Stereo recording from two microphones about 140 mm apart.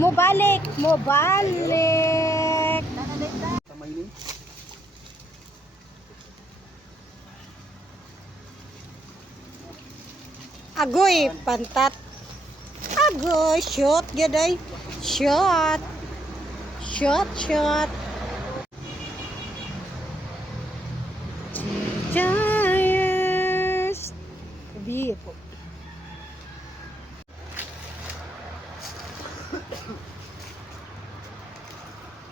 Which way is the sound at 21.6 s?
15° left (ahead or behind).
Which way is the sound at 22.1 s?
15° left (ahead or behind).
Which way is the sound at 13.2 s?
Centre (ahead or behind).